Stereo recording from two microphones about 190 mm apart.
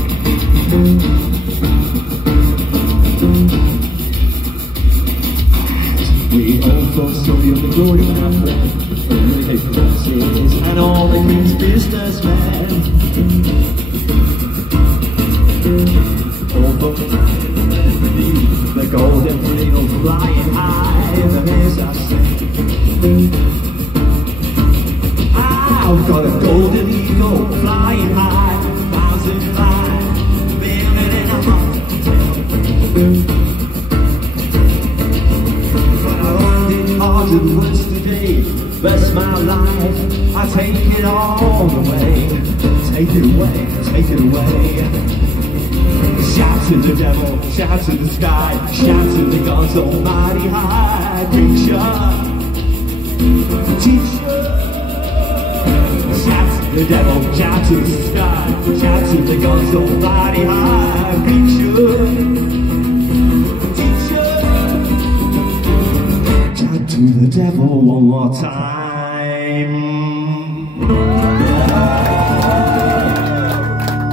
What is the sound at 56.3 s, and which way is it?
Music, 25° right (ahead or behind).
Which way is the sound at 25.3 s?
25° right (ahead or behind).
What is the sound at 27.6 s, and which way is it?
Music, 25° right (ahead or behind).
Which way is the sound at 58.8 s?
25° right (ahead or behind).